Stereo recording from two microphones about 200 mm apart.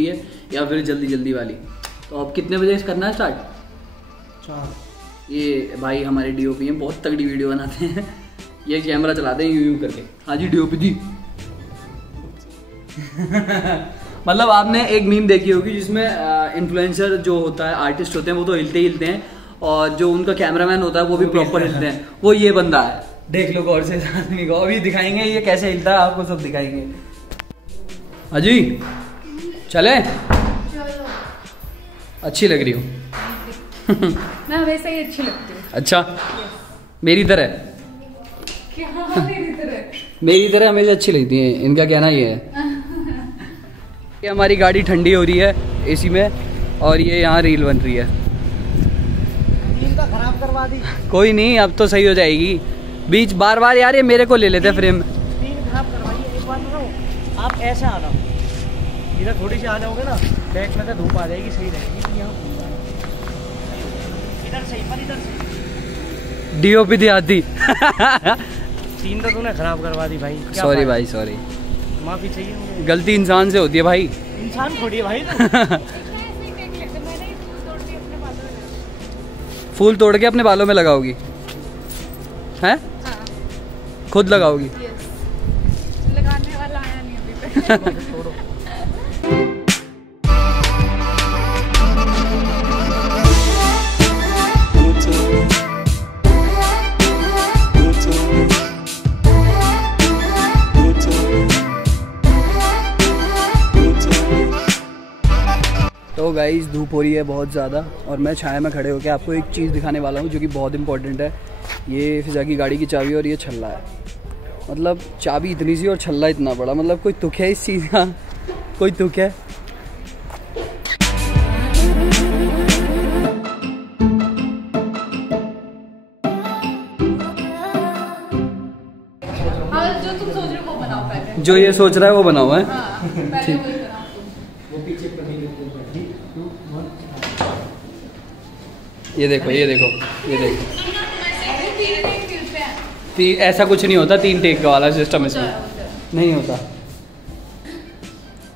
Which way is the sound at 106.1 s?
10° right (ahead or behind).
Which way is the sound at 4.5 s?
55° left (ahead or behind).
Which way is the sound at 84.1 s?
Centre (ahead or behind).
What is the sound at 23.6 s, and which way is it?
A man's voice, 50° right (ahead or behind).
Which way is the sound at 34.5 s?
10° right (ahead or behind).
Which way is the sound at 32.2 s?
Centre (ahead or behind).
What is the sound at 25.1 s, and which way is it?
A man's voice, centre (ahead or behind).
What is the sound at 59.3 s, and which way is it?
Speech, centre (ahead or behind).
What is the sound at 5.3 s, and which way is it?
A man's voice, centre (ahead or behind).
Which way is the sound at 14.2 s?
5° left (ahead or behind).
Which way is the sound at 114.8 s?
5° right (ahead or behind).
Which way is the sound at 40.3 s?
30° right (ahead or behind).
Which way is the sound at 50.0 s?
25° left (ahead or behind).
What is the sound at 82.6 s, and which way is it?
Speech, centre (ahead or behind).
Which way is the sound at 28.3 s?
Centre (ahead or behind).